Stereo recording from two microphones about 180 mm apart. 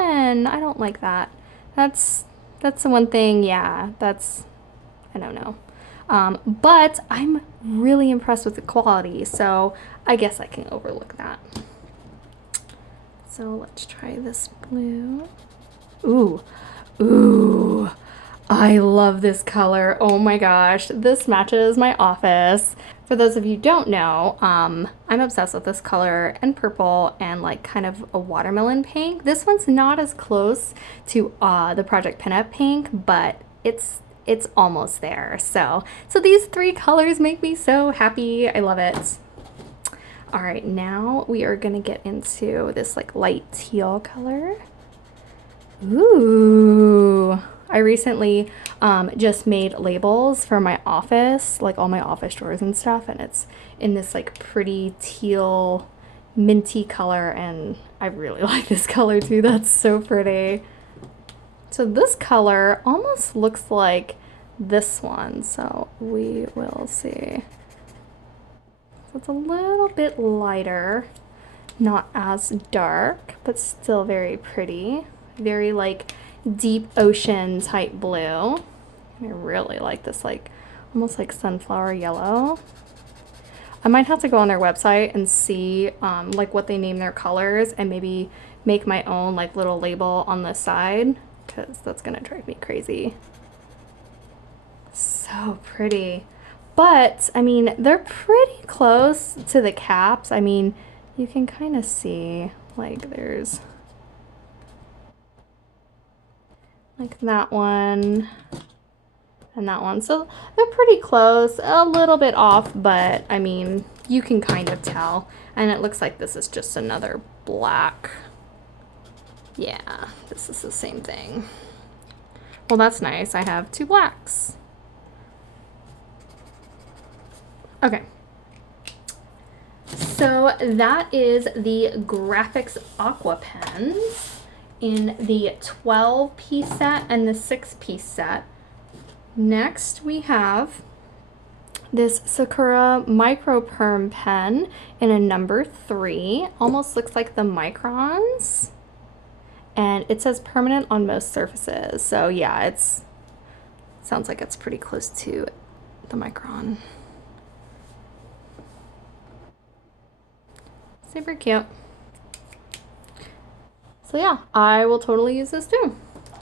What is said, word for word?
And I don't like that. That's, that's the one thing, yeah, that's, I don't know. Um, but I'm really impressed with the quality, so I guess I can overlook that. So let's try this blue. Ooh, ooh, I love this color. Oh my gosh, this matches my office. For those of you who don't know, um, I'm obsessed with this color and purple and like kind of a watermelon pink. This one's not as close to uh, the Project Pinup pink, but it's it's almost there. So, so these three colors make me so happy. I love it. All right, now we are gonna get into this like light teal color. Ooh, I recently um, just made labels for my office, like all my office drawers and stuff, and it's in this like pretty teal minty color, and I really like this color too. That's so pretty. So this color almost looks like this one, so we will see. So it's a little bit lighter, not as dark, but still very pretty. Very like deep ocean type blue. I really like this, like almost like sunflower yellow. I might have to go on their website and see um, like what they name their colors and maybe make my own like little label on the side, because that's gonna drive me crazy. So pretty. But I mean, they're pretty close to the caps. I mean, you can kind of see like there's like that one and that one, so they're pretty close, a little bit off, but I mean you can kind of tell. And it looks like this is just another black. Yeah, this is the same thing. Well, that's nice. I have two blacks. Okay, so that is the Graphics Aqua pens in the twelve piece set and the six piece set. Next we have this Sakura Micro Perm pen in a number three. Almost looks like the Microns. And it says permanent on most surfaces. So yeah, it's sounds like it's pretty close to the Micron. Super cute. So yeah, I will totally use this too.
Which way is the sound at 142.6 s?
40° right (ahead or behind).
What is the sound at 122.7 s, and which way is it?
Speech, 70° right (ahead or behind).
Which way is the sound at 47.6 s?
45° right (ahead or behind).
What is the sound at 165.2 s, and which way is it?
Speech, 50° right (ahead or behind).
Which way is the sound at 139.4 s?
55° right (ahead or behind).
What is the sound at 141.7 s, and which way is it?
Speech, 40° right (ahead or behind).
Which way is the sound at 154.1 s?
55° right (ahead or behind).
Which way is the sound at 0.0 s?
50° right (ahead or behind).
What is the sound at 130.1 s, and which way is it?
Speech, 60° right (ahead or behind).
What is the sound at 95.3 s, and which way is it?
A woman's voice, 45° right (ahead or behind).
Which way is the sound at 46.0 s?
50° right (ahead or behind).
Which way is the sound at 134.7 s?
75° right (ahead or behind).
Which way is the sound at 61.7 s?
50° right (ahead or behind).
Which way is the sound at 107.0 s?
45° right (ahead or behind).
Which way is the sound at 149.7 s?
40° right (ahead or behind).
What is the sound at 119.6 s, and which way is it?
Speech, 70° right (ahead or behind).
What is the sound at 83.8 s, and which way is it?
A woman's voice, 45° right (ahead or behind).